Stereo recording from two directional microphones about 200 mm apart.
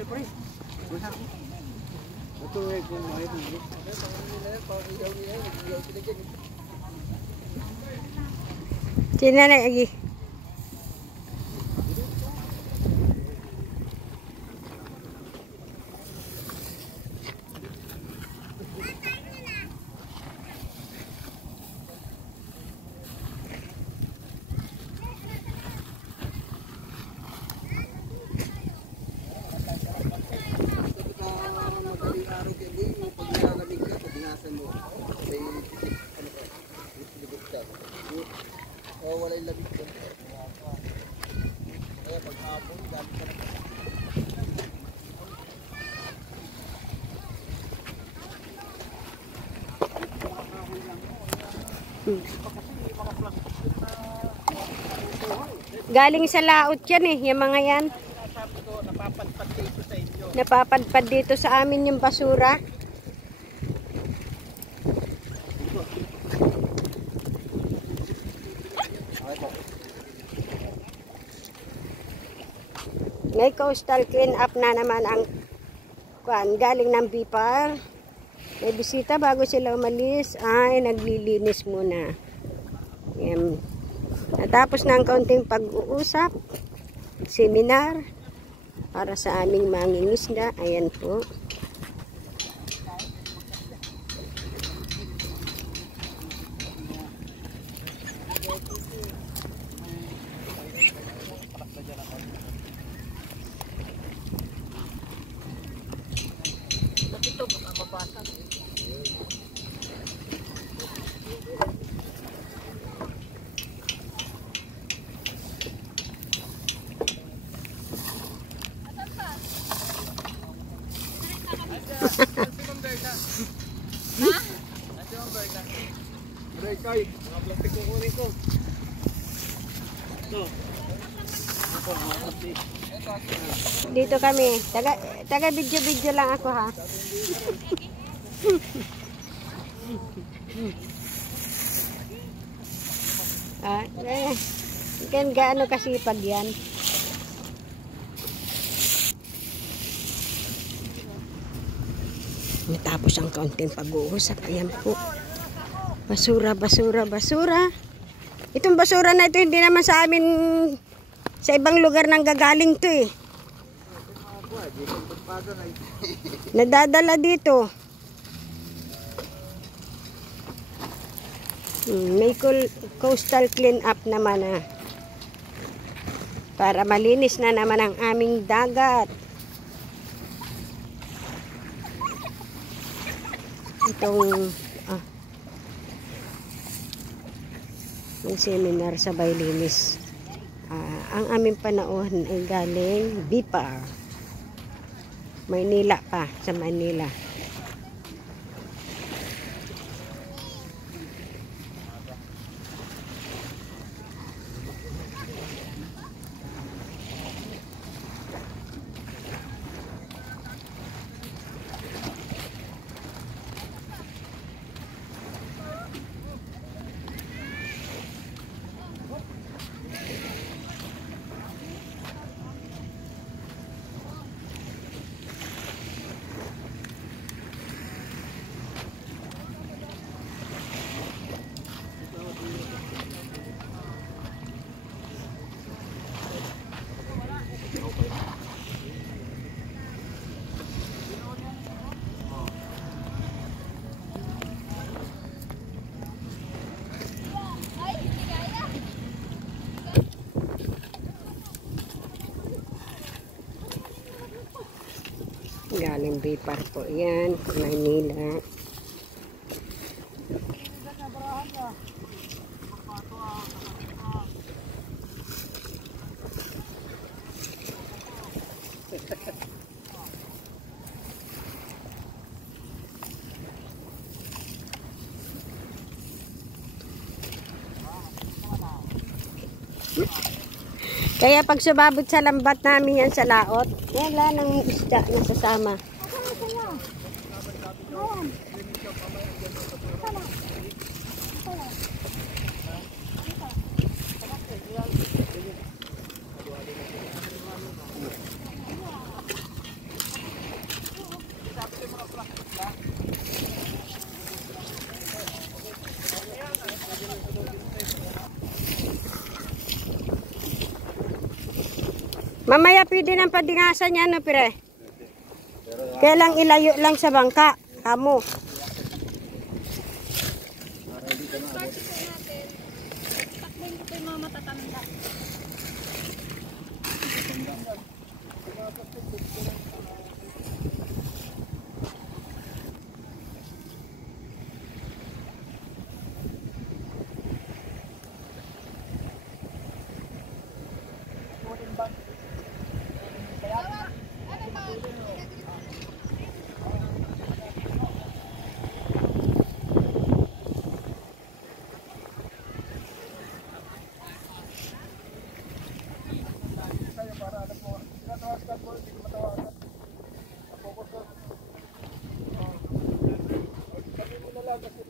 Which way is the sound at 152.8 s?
25° left (ahead or behind).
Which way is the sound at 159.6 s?
10° left (ahead or behind).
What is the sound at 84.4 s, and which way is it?
Speech, 10° left (ahead or behind).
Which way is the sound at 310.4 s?
40° left (ahead or behind).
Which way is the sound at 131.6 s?
15° left (ahead or behind).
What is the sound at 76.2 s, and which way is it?
Speech, 15° left (ahead or behind).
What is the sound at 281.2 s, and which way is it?
Speech, 20° left (ahead or behind).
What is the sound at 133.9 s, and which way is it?
Speech, 5° right (ahead or behind).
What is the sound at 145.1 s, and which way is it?
Speech, 5° right (ahead or behind).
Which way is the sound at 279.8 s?
35° left (ahead or behind).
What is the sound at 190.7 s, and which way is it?
Speech, 10° left (ahead or behind).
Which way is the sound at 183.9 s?
25° left (ahead or behind).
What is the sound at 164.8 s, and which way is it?
Speech, 5° left (ahead or behind).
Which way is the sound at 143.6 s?
5° right (ahead or behind).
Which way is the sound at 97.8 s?
40° left (ahead or behind).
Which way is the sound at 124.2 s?
Centre (ahead or behind).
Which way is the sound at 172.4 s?
20° left (ahead or behind).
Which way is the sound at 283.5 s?
30° left (ahead or behind).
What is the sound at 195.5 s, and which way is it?
Speech, 5° left (ahead or behind).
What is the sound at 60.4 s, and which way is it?
Speech, 5° left (ahead or behind).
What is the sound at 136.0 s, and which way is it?
Speech, 10° right (ahead or behind).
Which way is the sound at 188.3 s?
10° left (ahead or behind).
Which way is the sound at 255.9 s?
Centre (ahead or behind).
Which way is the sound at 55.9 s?
5° left (ahead or behind).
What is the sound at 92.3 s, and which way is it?
Vehicle, 25° left (ahead or behind).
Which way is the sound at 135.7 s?
20° left (ahead or behind).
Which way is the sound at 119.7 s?
5° right (ahead or behind).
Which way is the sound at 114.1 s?
30° left (ahead or behind).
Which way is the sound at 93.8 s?
5° left (ahead or behind).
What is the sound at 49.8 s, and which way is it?
Boat, centre (ahead or behind).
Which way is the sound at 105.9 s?
35° left (ahead or behind).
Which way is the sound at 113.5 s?
40° left (ahead or behind).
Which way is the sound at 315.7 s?
15° left (ahead or behind).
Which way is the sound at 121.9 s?
15° left (ahead or behind).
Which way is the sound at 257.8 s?
10° left (ahead or behind).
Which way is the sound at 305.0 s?
15° left (ahead or behind).